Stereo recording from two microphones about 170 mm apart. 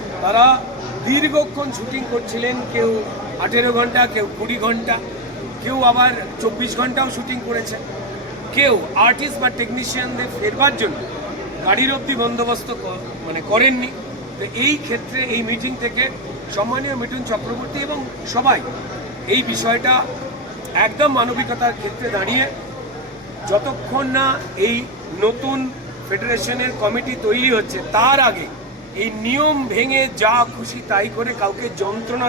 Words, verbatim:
তারা দীর্ঘক্ষণ শুটিং করছিলেন, কেউ আঠেরো ঘন্টা, কেউ কুড়ি ঘন্টা, কেউ আবার চব্বিশ ঘন্টাও শুটিং করেছে। কেউ আর্টিস্ট বা টেকনিশিয়ানদের ফেরবার জন্য গাড়ির অবধি বন্দোবস্ত মানে করেননি। তো এই ক্ষেত্রে এই মিটিং থেকে সম্মানীয় মিঠুন চক্রবর্তী এবং সবাই এই বিষয়টা একদম মানবিকতার ক্ষেত্রে দাঁড়িয়ে যতক্ষণ না এই নতুন ফেডারেশনের কমিটি তৈরি হচ্ছে তার আগে এই নিয়ম ভেঙে যা খুশি তাই করে কাউকে যন্ত্রণা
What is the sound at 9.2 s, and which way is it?
A man's voice, 20° right (ahead or behind).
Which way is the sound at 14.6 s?
20° right (ahead or behind).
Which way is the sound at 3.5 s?
20° right (ahead or behind).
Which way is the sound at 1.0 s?
20° right (ahead or behind).